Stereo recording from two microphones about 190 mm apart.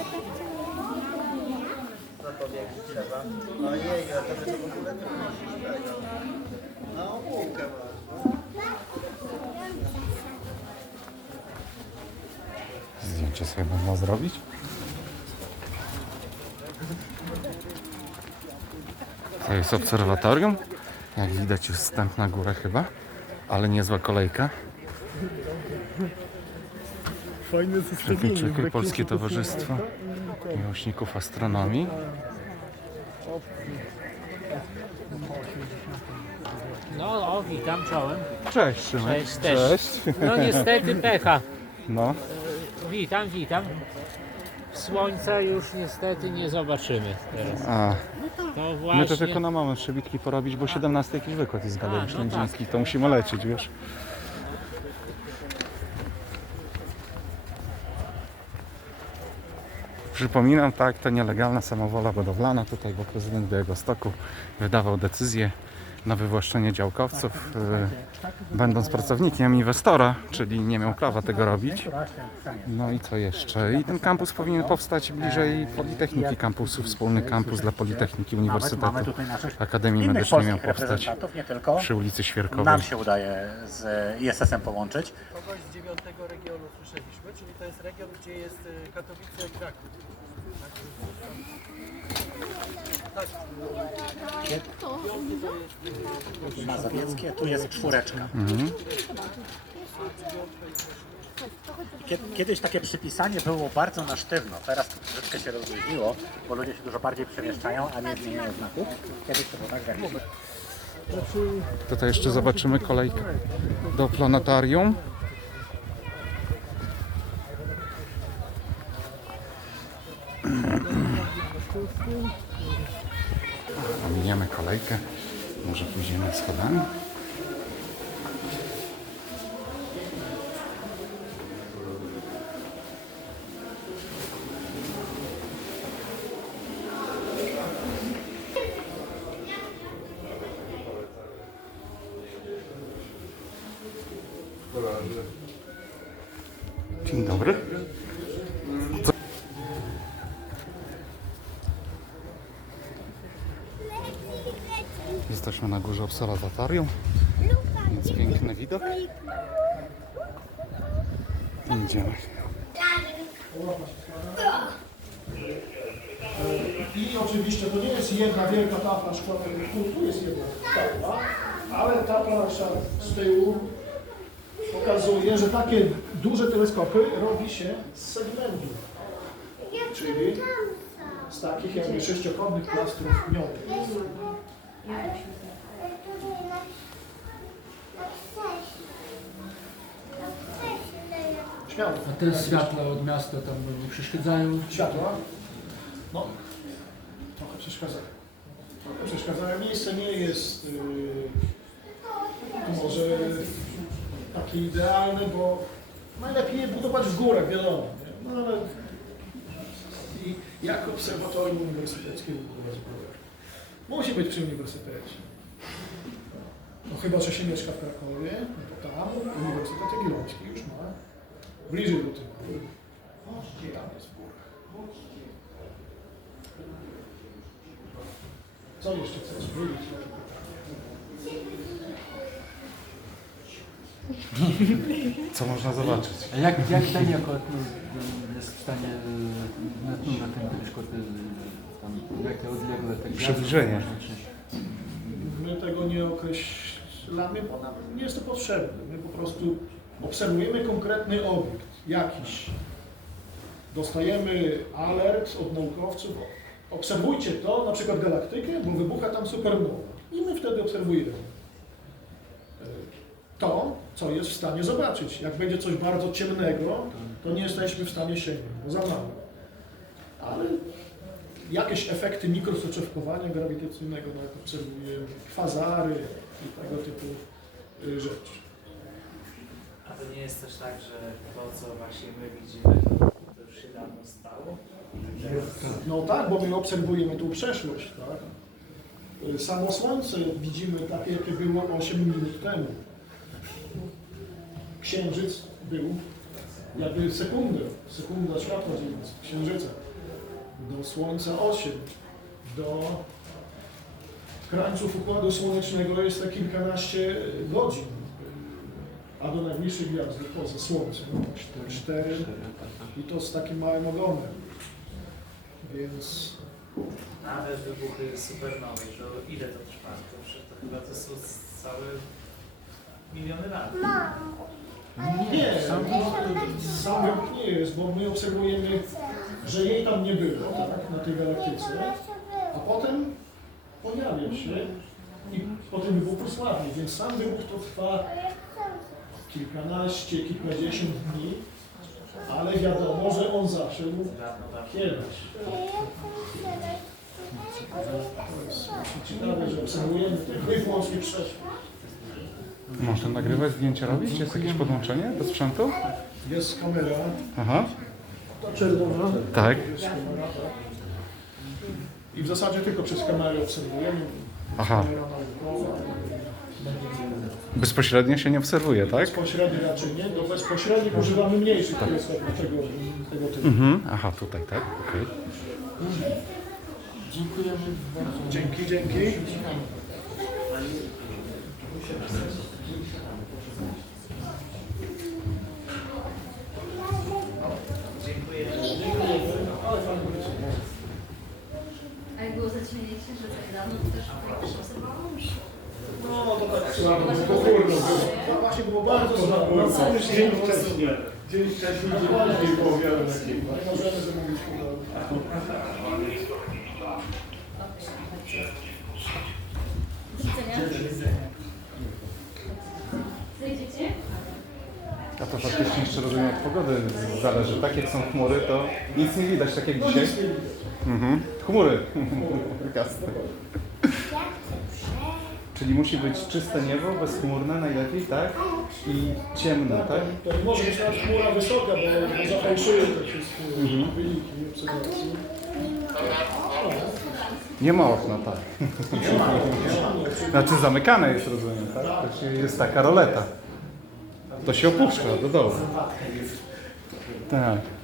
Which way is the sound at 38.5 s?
10° left (ahead or behind).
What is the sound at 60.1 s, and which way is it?
Speech, 5° right (ahead or behind).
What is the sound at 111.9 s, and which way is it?
Speech, 20° left (ahead or behind).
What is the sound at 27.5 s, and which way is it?
Speech, 75° left (ahead or behind).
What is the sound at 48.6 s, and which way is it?
Speech, 40° right (ahead or behind).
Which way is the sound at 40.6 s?
10° right (ahead or behind).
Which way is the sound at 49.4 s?
5° left (ahead or behind).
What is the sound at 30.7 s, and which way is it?
Speech, 5° right (ahead or behind).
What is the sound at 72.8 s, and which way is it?
Speech, 20° left (ahead or behind).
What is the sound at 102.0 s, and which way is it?
Speech, 35° left (ahead or behind).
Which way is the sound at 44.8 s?
5° right (ahead or behind).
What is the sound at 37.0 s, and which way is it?
Speech, 25° right (ahead or behind).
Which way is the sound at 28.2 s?
10° left (ahead or behind).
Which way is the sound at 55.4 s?
65° right (ahead or behind).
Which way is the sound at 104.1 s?
5° right (ahead or behind).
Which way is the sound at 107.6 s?
Centre (ahead or behind).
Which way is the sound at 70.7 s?
10° left (ahead or behind).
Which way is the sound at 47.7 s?
15° left (ahead or behind).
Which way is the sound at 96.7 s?
40° left (ahead or behind).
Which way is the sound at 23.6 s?
10° left (ahead or behind).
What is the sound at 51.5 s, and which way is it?
Speech, 15° left (ahead or behind).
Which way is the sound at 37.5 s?
10° right (ahead or behind).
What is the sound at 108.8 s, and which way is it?
Speech, 60° left (ahead or behind).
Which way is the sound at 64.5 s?
10° right (ahead or behind).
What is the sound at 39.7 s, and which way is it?
Speech, 15° left (ahead or behind).